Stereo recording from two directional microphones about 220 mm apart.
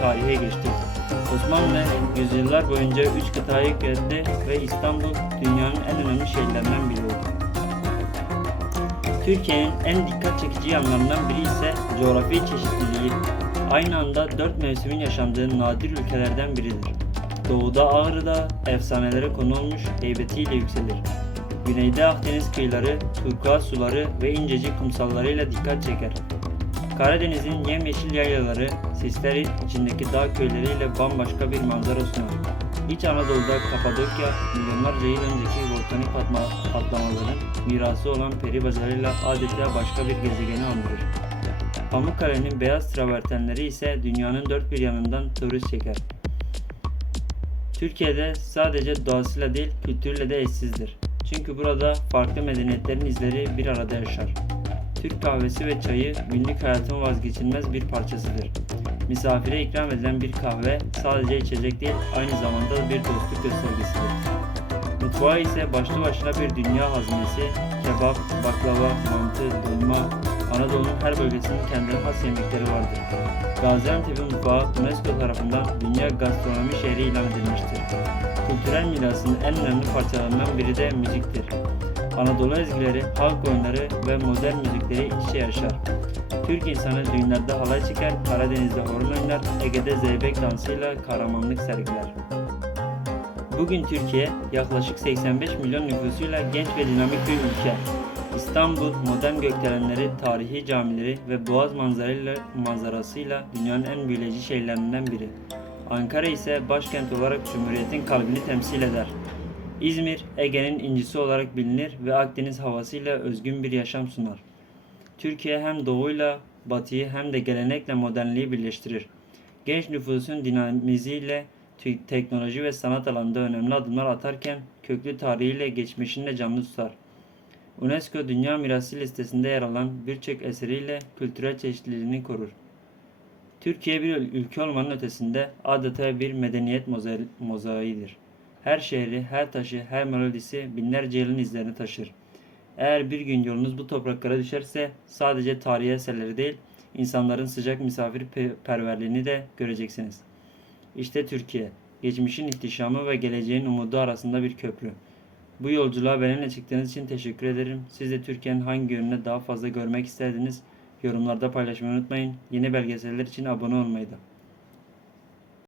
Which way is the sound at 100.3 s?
35° right (ahead or behind).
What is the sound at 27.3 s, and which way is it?
Speech, centre (ahead or behind).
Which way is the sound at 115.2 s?
35° right (ahead or behind).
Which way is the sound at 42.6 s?
35° right (ahead or behind).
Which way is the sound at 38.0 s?
35° right (ahead or behind).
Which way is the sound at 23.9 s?
35° right (ahead or behind).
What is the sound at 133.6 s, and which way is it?
Speech, 35° right (ahead or behind).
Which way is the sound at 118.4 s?
35° right (ahead or behind).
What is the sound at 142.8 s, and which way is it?
Speech, 35° right (ahead or behind).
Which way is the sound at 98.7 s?
Centre (ahead or behind).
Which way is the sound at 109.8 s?
35° right (ahead or behind).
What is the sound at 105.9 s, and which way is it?
Speech, 35° right (ahead or behind).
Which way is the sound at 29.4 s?
Centre (ahead or behind).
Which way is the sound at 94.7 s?
35° right (ahead or behind).